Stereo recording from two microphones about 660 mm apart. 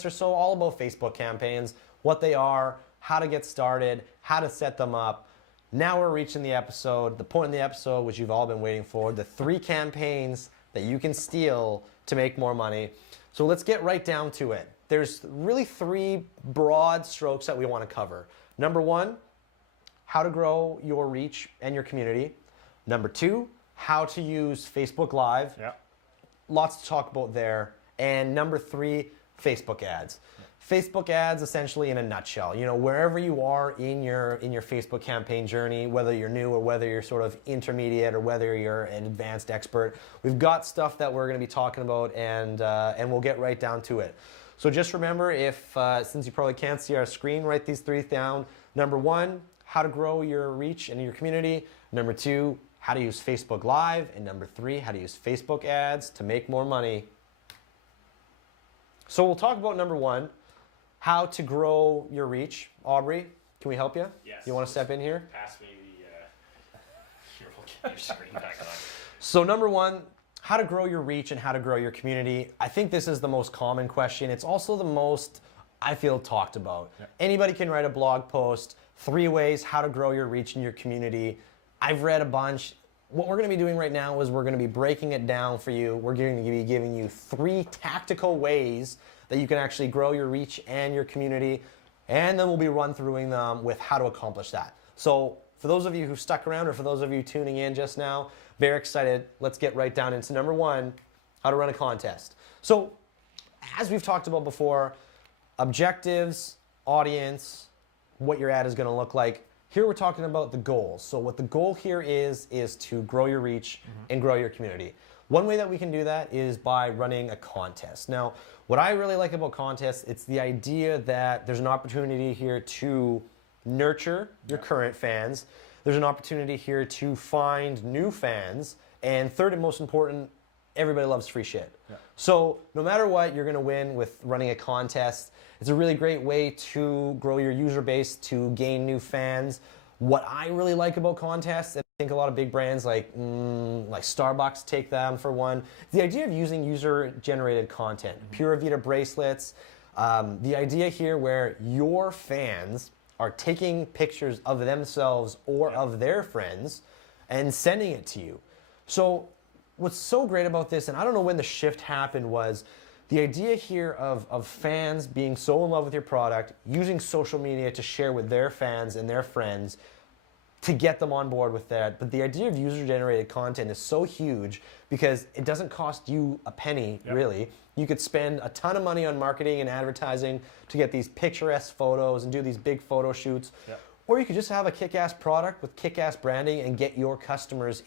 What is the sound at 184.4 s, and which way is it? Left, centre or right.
Speech, left.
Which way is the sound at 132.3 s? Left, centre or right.
Left.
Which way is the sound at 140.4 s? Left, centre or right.
Left.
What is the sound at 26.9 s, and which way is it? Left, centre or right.
Speech, left.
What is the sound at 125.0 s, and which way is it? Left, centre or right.
Speech, left.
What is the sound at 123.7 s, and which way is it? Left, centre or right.
Speech, left.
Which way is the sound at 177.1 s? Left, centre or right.
Right.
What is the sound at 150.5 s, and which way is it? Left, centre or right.
Speech, left.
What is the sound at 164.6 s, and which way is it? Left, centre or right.
Speech, left.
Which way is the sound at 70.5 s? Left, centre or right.
Left.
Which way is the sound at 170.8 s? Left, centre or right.
Left.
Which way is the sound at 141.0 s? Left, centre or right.
Left.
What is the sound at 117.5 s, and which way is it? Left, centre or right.
Speech, left.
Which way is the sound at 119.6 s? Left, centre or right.
Left.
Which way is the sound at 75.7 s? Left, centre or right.
Left.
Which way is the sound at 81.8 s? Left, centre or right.
Left.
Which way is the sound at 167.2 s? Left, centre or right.
Left.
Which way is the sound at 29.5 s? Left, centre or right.
Left.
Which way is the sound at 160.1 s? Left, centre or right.
Left.